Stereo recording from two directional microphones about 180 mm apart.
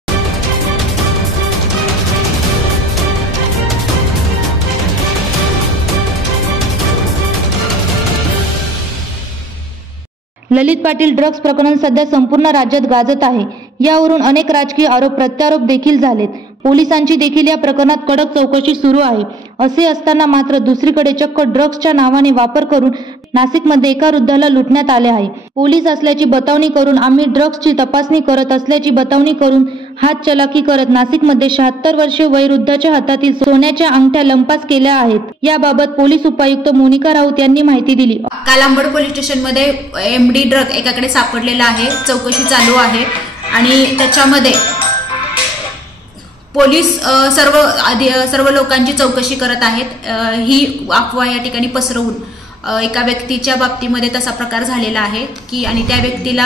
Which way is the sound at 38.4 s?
Centre (ahead or behind).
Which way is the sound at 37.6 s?
25° right (ahead or behind).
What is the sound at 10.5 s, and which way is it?
A woman's voice, 10° right (ahead or behind).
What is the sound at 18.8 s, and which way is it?
A woman's voice, 30° right (ahead or behind).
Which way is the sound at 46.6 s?
Centre (ahead or behind).